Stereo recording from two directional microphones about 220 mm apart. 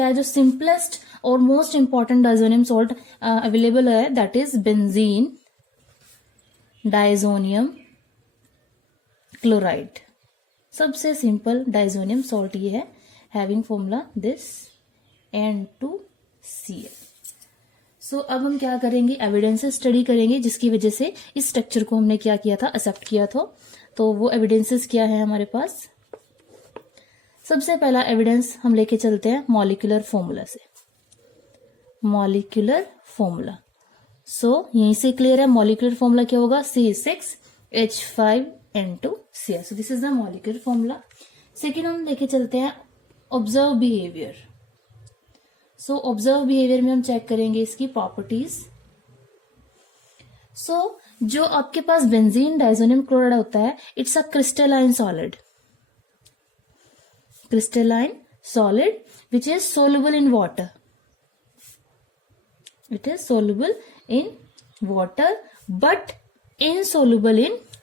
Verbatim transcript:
जो सिंपलेस्ट और most important diazonium salt available है that is benzene diazonium chloride. सबसे सिंपल डायजोनियम सॉल्ट ये है, having formula this N to C L. सो अब हम क्या करेंगे, एविडेंस स्टडी करेंगे जिसकी वजह से इस स्ट्रक्चर को हमने क्या किया था, एक्सेप्ट किया था। तो वो एविडेंसेस क्या है हमारे पास। सबसे पहला एविडेंस हम लेके चलते हैं मॉलिक्यूलर फॉर्मूला से। मॉलिक्यूलर फॉर्मूला, सो यहीं से क्लियर है मॉलिक्यूलर फॉर्मूला क्या होगा, C six H five N to C L. So this is the molecular formula. Second हम लेके चलते हैं observe behaviour. So observe behaviour में हम चेक करेंगे इसकी प्रॉपर्टीज। सो so, जो आपके पास बेंजीन डायजोनियम क्लोराइड होता है, it's a crystalline solid, crystalline solid which is soluble in water, it is soluble in water but insoluble in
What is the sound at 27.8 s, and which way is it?
Speech, 30° left (ahead or behind).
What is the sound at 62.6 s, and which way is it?
Speech, 30° left (ahead or behind).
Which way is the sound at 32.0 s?
25° left (ahead or behind).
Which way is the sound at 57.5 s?
35° left (ahead or behind).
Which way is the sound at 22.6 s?
25° left (ahead or behind).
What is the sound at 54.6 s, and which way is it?
A woman's voice, 30° left (ahead or behind).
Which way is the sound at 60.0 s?
30° left (ahead or behind).